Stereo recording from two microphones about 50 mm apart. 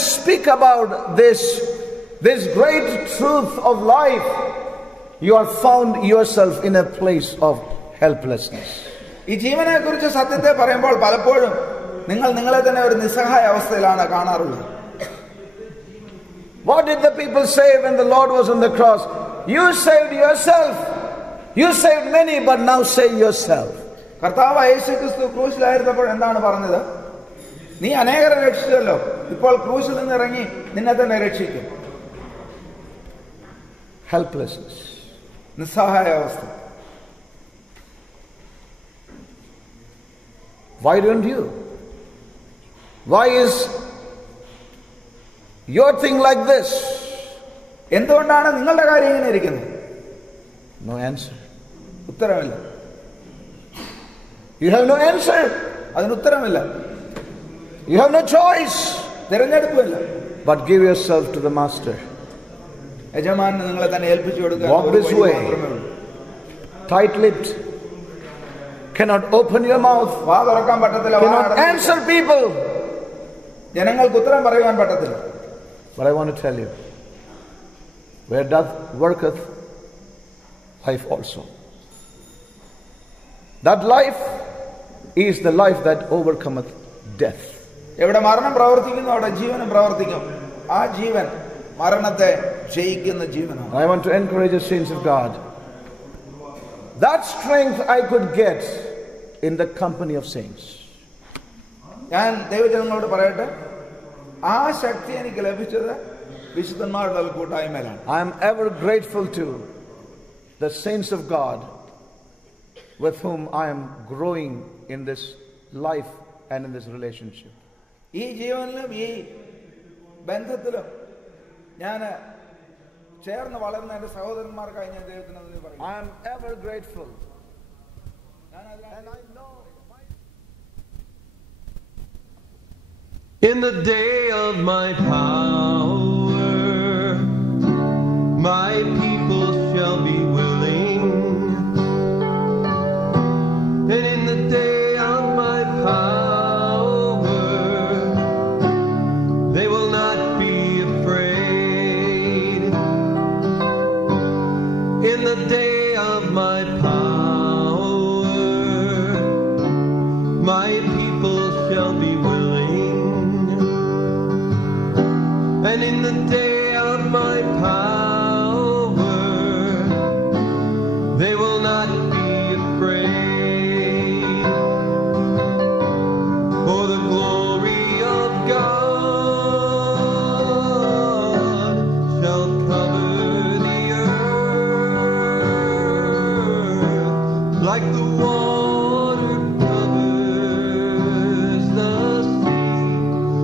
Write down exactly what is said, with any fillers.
speak about this, this great truth of life, you are found yourself in a place of helplessness. ഈ ജീവനെ കുറിച്ച് സത്യത്തെ പറയുമ്പോൾ പലപ്പോഴും നിങ്ങൾ നിങ്ങളെ തന്നെ ഒരു നിസ്സഹായ അവസ്ഥയിലാണ് കാണാറുള്ളത്. What did the people say when the Lord was on the cross? You saved yourself. You saved many, but now save yourself. കർത്താവ് യേശുക്രിസ്തു ക്രൂശിലായിരുന്നപ്പോൾ എന്താണ് പറഞ്ഞത്? നീ അനേകരെ രക്ഷിച്ചല്ലോ, ഇപ്പോൾ ക്രൂശിൽ നിന്ന് ഇറങ്ങി നിന്നെ തന്നെ രക്ഷിക്കും. Helplessness. നിസ്സഹായ അവസ്ഥ. Why don't you? Why is your thing like this? എന്തുകൊണ്ടാണ് നിങ്ങളുടെ കാര്യം ഇങ്ങനെ ഇരിക്കുന്നത്? No answer. ഉത്തരമില്ല. You have no answer. അതിന് ഉത്തരമില്ല. You have no choice. തിരഞ്ഞെടുപ്പില്ല. But give yourself to the master. യജമാനന് നിങ്ങളെ തന്നെ ഏൽപ്പിച്ചു കൊടുക്കുക. Walk this way. Tight-lipped. Cannot open your mouth. Cannot answer people. But I want to tell you, where doth worketh life also. That life is the life that overcometh death. എവിടെ മരണം പ്രവർത്തിക്കുന്നു അവിടെ ജീവനും പ്രവർത്തിക്കും. ആ ജീവൻ മരണത്തെ ജയിക്കുന്ന ജീവനാണ്. I want to encourage the saints of God. That strength I could get in the company of saints. ഞാൻ ദൈവജനങ്ങളോട് പറയട്ടെ, ആ ശക്തി എനിക്ക് ലഭിച്ചത് വിശുദ്ധന്മാരുടെ കൂട്ടായ്മയിലാണ്. I am ever grateful to the saints of God with whom I am growing in this life and in this relationship. ഈ ജീവനിലും ഈ ബന്ധത്തിലും ഞാൻ ചേർന്ന് വളർന്ന എൻ്റെ സഹോദരന്മാർക്കായി ഞാൻ ദൈവത്തിന് നന്ദി പറയുന്നു. I am ever grateful. And I know in the day of my power, my people shall be willing. And in the day of my power, they will not be afraid. In the day of my power, my people shall be willing. And in the day of my power, they will not be afraid. For the glory of God shall cover the earth like the water.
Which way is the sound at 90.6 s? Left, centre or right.
Left.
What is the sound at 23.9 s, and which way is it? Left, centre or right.
A man's voice, left.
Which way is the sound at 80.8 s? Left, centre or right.
Centre.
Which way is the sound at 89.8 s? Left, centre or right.
Left.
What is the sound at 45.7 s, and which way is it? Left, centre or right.
A man's voice, centre.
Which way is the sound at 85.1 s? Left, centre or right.
Right.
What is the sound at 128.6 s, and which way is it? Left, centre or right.
A man's voice, left.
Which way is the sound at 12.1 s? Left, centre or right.
Left.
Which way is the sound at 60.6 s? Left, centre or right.
Centre.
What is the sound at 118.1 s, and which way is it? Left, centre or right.
A man's voice, left.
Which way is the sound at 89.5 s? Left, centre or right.
Centre.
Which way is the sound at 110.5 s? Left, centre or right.
Right.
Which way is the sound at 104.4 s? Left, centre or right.
Left.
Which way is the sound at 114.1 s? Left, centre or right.
Centre.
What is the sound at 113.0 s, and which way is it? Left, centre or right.
A man's voice, centre.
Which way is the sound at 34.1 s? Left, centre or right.
Right.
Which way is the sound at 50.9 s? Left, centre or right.
Centre.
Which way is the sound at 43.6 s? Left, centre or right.
Centre.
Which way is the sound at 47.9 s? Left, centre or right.
Left.